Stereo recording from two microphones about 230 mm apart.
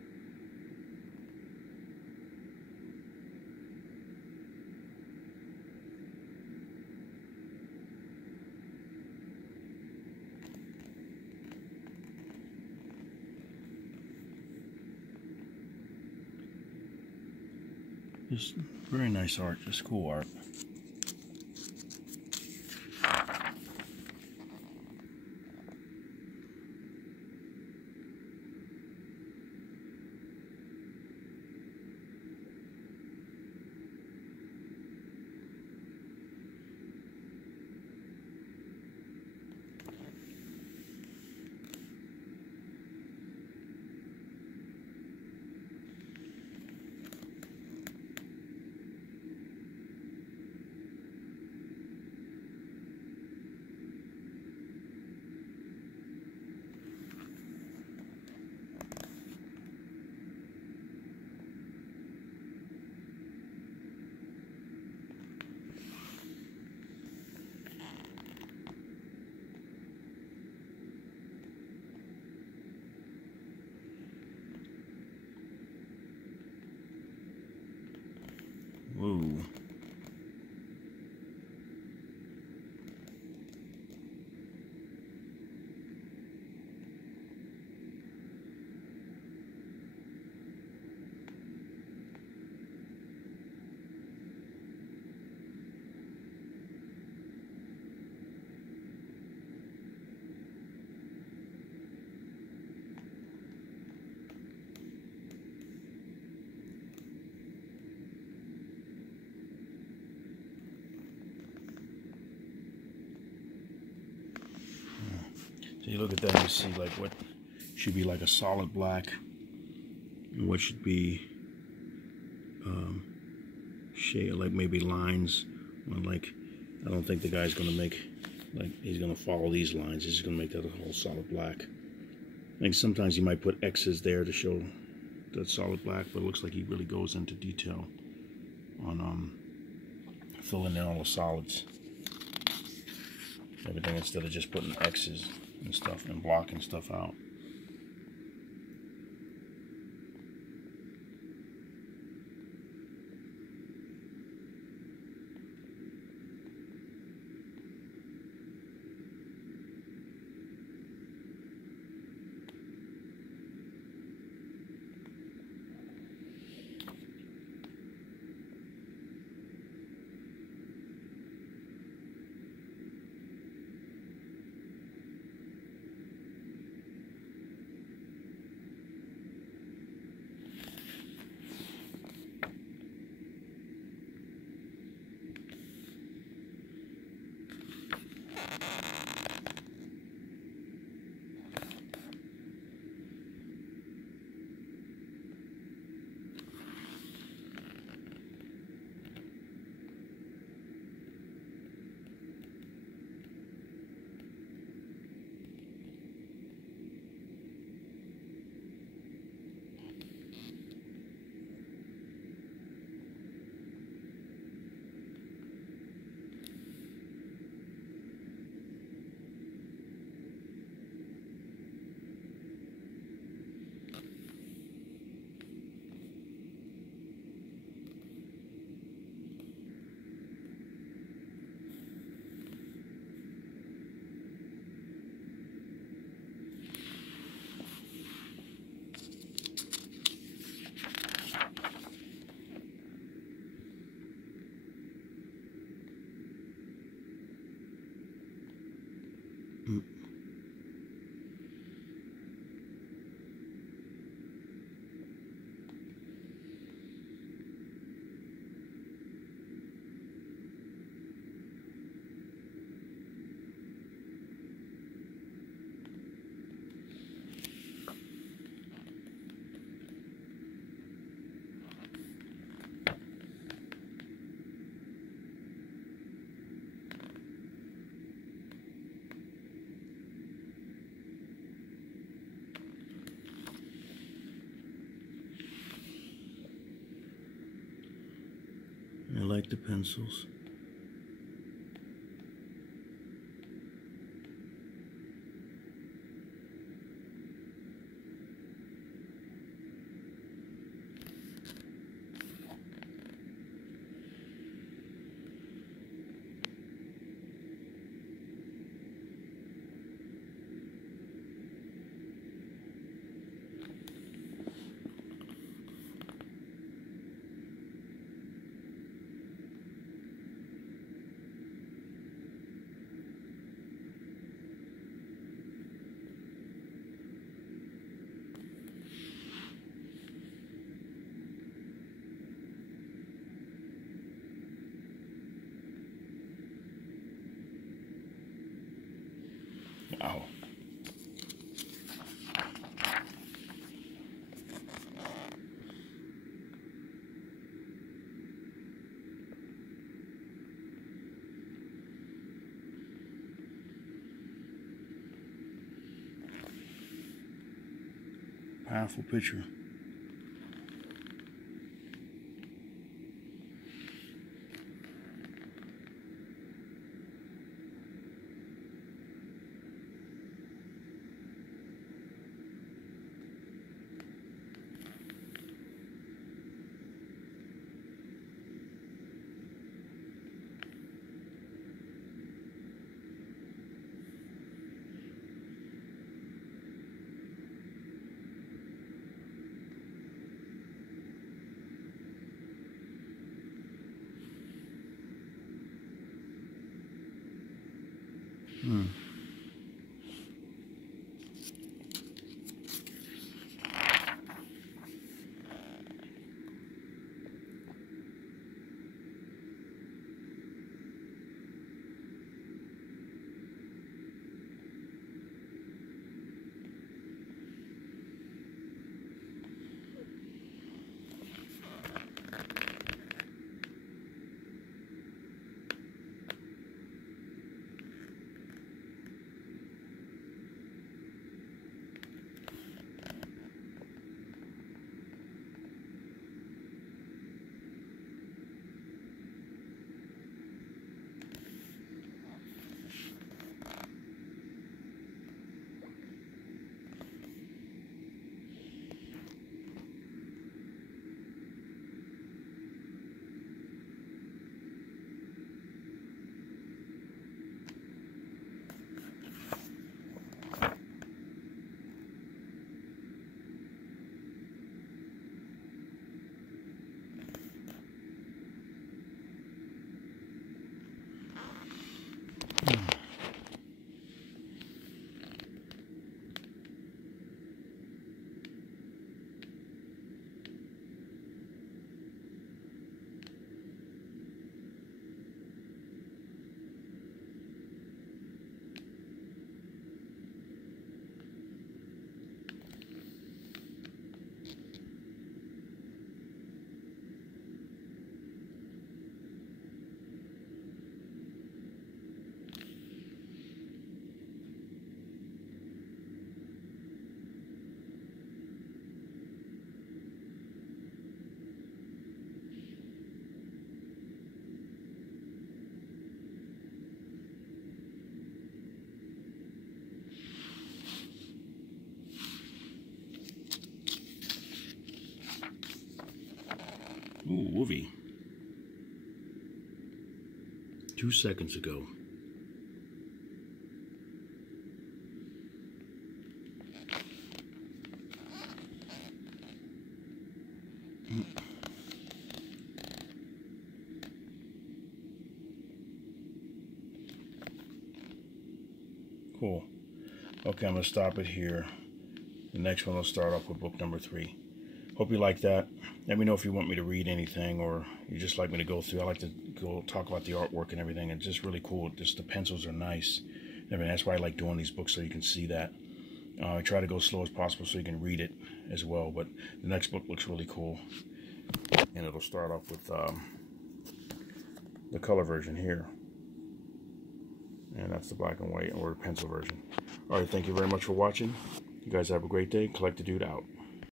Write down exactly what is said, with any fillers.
Just very nice art, just cool art. Whoa. So you look at that and you see like what should be like a solid black and what should be um, shade, like maybe lines. Like I don't think the guy's gonna make like he's gonna follow these lines. He's just gonna make that a whole solid black. I think sometimes he might put X's there to show that solid black, but it looks like he really goes into detail on um, filling in all the solids, everything, instead of just putting X's and stuff and blocking stuff out. Mm. I like the pencils. Wow. Powerful picture. Hmm. Ooh, woofy. Two seconds ago. Cool. Okay, I'm going to stop it here. The next one will start off with book number three. Hope you like that. Let me know if you want me to read anything or you just like me to go through. I like to go talk about the artwork and everything. It's just really cool. Just the pencils are nice. I mean, that's why I like doing these books, so you can see that. Uh, I try to go slow as possible so you can read it as well. But the next book looks really cool. And it'll start off with um, the color version here. And that's the black and white or pencil version. Alright, thank you very much for watching. You guys have a great day. Collected Dude out.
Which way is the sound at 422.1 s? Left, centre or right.
Right.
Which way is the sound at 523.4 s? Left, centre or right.
Centre.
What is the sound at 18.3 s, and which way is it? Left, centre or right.
Speech, centre.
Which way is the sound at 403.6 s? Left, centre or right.
Centre.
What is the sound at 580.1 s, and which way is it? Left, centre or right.
Speech, centre.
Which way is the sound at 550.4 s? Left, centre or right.
Centre.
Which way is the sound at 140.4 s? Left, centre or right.
Centre.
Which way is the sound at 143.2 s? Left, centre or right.
Centre.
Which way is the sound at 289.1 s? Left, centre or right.
Centre.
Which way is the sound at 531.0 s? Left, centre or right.
Centre.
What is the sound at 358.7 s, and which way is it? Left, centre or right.
A man's voice, centre.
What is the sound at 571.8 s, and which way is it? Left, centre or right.
Speech, centre.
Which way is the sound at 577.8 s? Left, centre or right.
Centre.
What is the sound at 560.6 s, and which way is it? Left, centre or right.
Speech, centre.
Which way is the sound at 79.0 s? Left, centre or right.
Centre.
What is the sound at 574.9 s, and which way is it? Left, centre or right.
Speech, centre.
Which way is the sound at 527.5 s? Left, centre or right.
Centre.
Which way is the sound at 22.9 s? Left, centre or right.
Centre.